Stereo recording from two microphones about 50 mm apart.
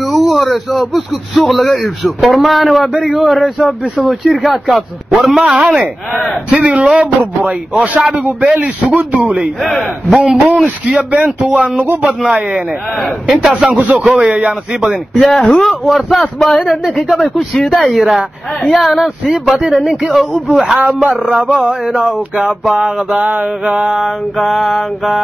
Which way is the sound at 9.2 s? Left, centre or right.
Right.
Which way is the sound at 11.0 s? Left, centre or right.
Right.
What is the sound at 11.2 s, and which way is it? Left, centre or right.
Speech, centre.